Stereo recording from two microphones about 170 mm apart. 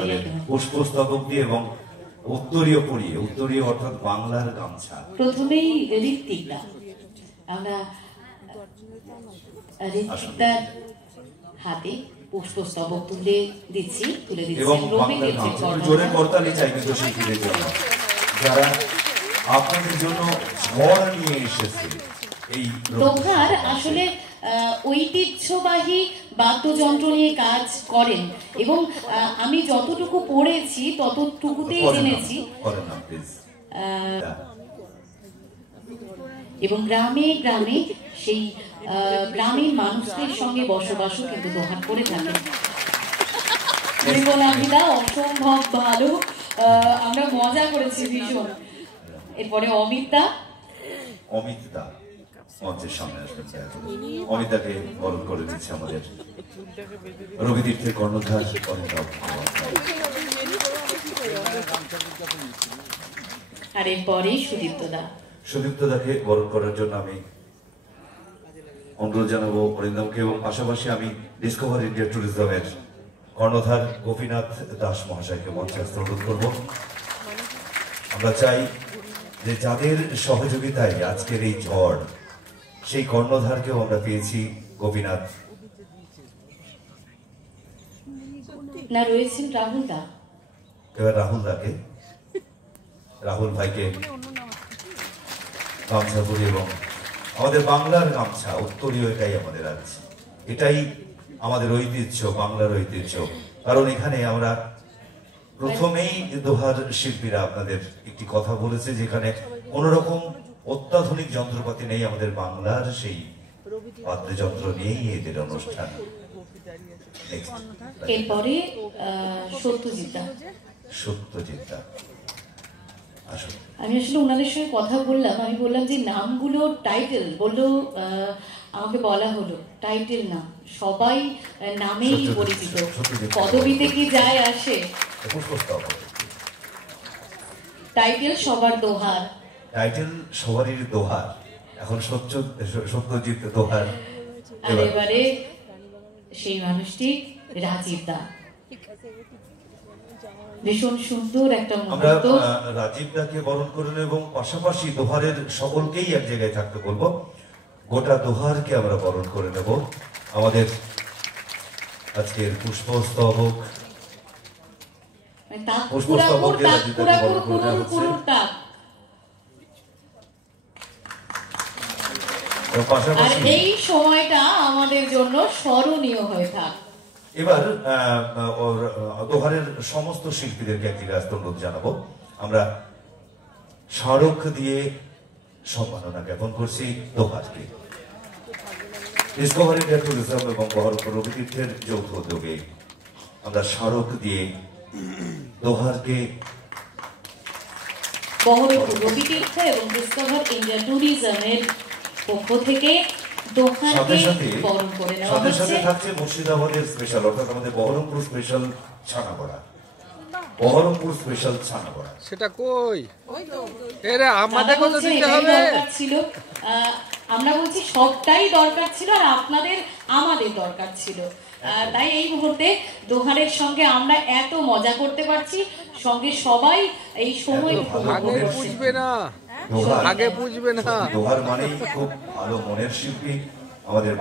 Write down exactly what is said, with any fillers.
পুষ্পস্তবক দিয়ে এবং উত্তরীয় পরিয়ে, উত্তরীয় অর্থাৎ বাংলার গামছা। প্রথমেই ঋত্বিকা, আমরা ঋত্বিকার হাতে পুষ্পস্তবক তুলে দিচ্ছি, তুলে দিচ্ছি এবং জোরে করতালি চাই কিন্তু শিল্পীদের জন্য যারা আপনাদের জন্য ঝড় নিয়ে এসেছে। এই তোমরা আসলে ঐতিহ্যবাহী বাদ্যযন্ত্র নিয়ে কাজ করেন এবং আমি যতটুকু পড়েছি ততটুকুতেই জেনেছি এবং গ্রামে গ্রামে সেই গ্রামীণ মানুষদের সঙ্গে বসবাসও কিন্তু দোহান করে থাকেন। অসম্ভব ভালো, আমরা মজা করেছি ভীষণ। এরপরে অমিতা, অমিতা মঞ্চের সামনে আসবেন। অমিতাকে বরণ করে দিচ্ছে আমাদের রবিতীর্থের কর্ণধার অমিতাভ। আর এরপরে সুদীপ্ত দা, সুদীপ্ত দাকে বরণ করার জন্য আমি অনুরোধ জানাবো অরিন্দমকে এবং পাশাপাশি আমি ডিসকভার ইন্ডিয়া ট্যুরিজমের কর্ণধার গোপীনাথ দাস মহাশয়কে মঞ্চে আসতে অনুরোধ করবো। আমরা চাই যে যাদের সহযোগিতায় আজকের এই ঝড়, সেই কর্ণধারকেও আমরা পেয়েছি গোপীনাথ। না রয়েছেন রাহুল দা, এবার রাহুল দাকে, রাহুল ভাইকে গামছা পরি এবং আমাদের বাংলার গামছা উত্তরীয়, এটাই আমাদের আছে, এটাই আমাদের ঐতিহ্য, বাংলার ঐতিহ্য। কারণ এখানে আমরা প্রথমেই দোহার শিল্পীরা আপনাদের একটি কথা বলেছে, যেখানে কোন রকম অত্যাধুনিক যন্ত্রপাতি নেই, আমাদের বাংলার সেই বাদ্যযন্ত্র নিয়েই এদের অনুষ্ঠান। এরপরে সত্যজিৎ, সত্যজিৎ আমি আসলে ওনাদের সঙ্গে কথা বললাম, আমি বললাম যে নামগুলো টাইটেল, বললো আমাকে বলা হলো টাইটেল না, সবাই নামেই পরিচিত, পদবিতে কি যায় আসে, টাইটেল সবার দোহার, টাইটেল সবারই দোহার। এখন সত্যজিৎ দোহার। আর এবারে সেই মানুষটি রাজীব দা, ভীষণ সুন্দর একটা মুহূর্ত। রাজীব দাকে বরণ করলেন এবং পাশাপাশি দোহারের সকলকেই এক জায়গায় থাকতে বলবো, গোটা দোহারকে আমরা বরণ করে নেব। আমাদের আজকের পুষ্পস্তবক, পুষ্পস্তবক আর এই সময়টা আমাদের জন্য স্মরণীয় হয়ে থাক। এবার দোহারের সমস্ত শিল্পীদেরকে একটি রাস্তা অনুরোধ জানাবো, আমরা স্মারক দিয়ে সম্মাননা জ্ঞাপন করছি দোহারকে। ডিসকভার ইন্ডিয়া ট্যুরিজম এবং বহরমপুর রবিতীর্থের যৌথ উদ্যোগে আমরা স্মারক দিয়ে দোহারকে, বহরমপুর রবিতীর্থ এবং ডিসকভার ইন্ডিয়া ট্যুরিজমের পক্ষ থেকে সাথে সাথে থাকছে মুর্শিদাবাদের স্পেশাল, অর্থাৎ আমাদের বহরমপুর স্পেশাল ছানা বড়া, বহরমপুর স্পেশাল ছানা বড়া। সেটা কই এরা আমাদের কথা দিতে হবে ছিল, আমরা বলছি সবটাই দরকার ছিল আর আপনাদের আমাদের দরকার ছিল, তাই এই মুহূর্তে দোহারের সঙ্গে আমরা এত মজা করতে পারছি, সঙ্গে সবাই এই সময় বুঝবে না, আগে বুঝবে না। দোহার মানেই খুব ভালো মনের শিল্পী আমাদের।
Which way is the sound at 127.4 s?
40° right (ahead or behind).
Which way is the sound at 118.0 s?
40° right (ahead or behind).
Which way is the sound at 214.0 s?
5° right (ahead or behind).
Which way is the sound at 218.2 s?
40° right (ahead or behind).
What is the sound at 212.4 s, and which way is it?
Speech, 5° right (ahead or behind).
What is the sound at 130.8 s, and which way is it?
Speech, 35° right (ahead or behind).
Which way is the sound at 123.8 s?
40° right (ahead or behind).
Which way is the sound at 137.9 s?
40° right (ahead or behind).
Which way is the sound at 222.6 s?
40° right (ahead or behind).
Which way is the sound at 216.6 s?
35° right (ahead or behind).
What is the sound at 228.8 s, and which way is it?
Speech, 5° right (ahead or behind).